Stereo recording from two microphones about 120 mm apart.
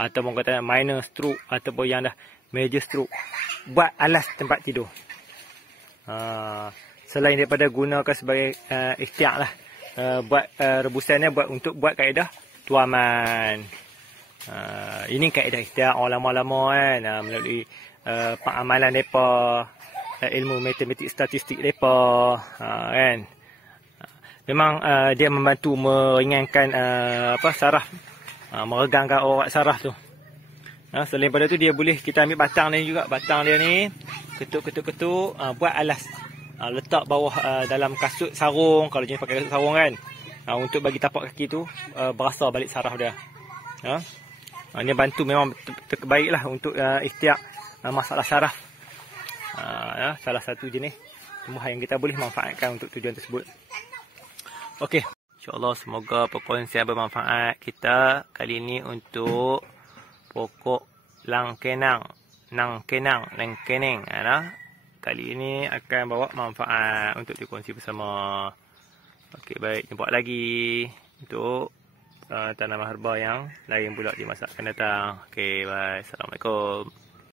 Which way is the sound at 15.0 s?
15° left (ahead or behind).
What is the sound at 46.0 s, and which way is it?
Speech, 15° left (ahead or behind).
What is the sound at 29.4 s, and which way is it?
A man's voice, 40° left (ahead or behind).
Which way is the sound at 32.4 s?
10° left (ahead or behind).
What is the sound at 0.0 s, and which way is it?
Speech, 10° left (ahead or behind).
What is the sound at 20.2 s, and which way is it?
Speech, 20° left (ahead or behind).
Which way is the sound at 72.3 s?
30° right (ahead or behind).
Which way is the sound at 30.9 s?
55° left (ahead or behind).